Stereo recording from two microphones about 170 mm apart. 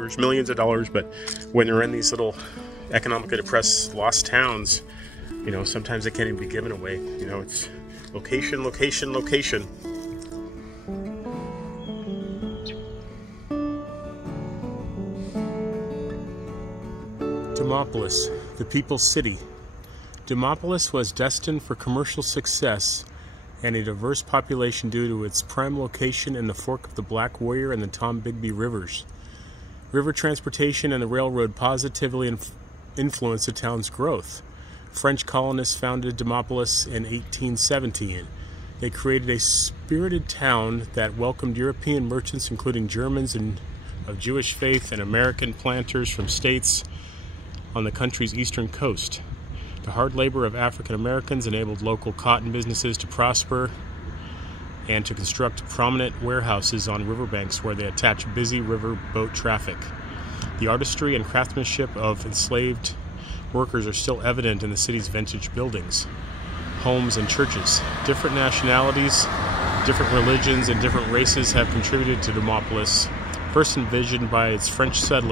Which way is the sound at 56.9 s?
35° right (ahead or behind).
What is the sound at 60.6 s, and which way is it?
Speech, 35° right (ahead or behind).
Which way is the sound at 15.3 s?
Centre (ahead or behind).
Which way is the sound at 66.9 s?
40° right (ahead or behind).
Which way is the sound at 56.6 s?
60° right (ahead or behind).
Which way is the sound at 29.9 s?
25° right (ahead or behind).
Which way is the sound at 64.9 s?
30° right (ahead or behind).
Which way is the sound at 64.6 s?
55° right (ahead or behind).